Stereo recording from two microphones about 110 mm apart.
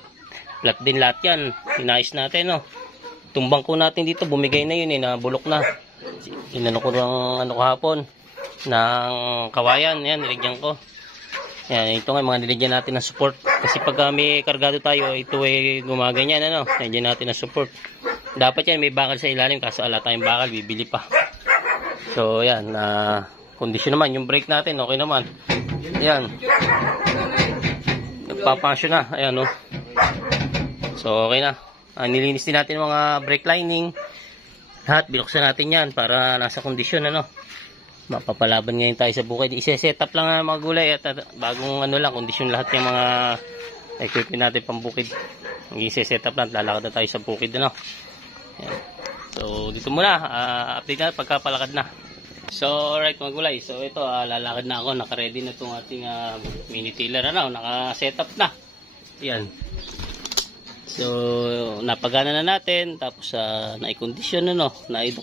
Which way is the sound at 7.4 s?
15° left (ahead or behind).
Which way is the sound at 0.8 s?
20° right (ahead or behind).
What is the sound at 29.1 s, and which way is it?
Speech, 10° right (ahead or behind).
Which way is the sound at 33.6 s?
30° right (ahead or behind).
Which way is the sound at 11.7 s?
15° right (ahead or behind).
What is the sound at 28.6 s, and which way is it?
Speech, 20° right (ahead or behind).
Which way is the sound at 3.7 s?
15° right (ahead or behind).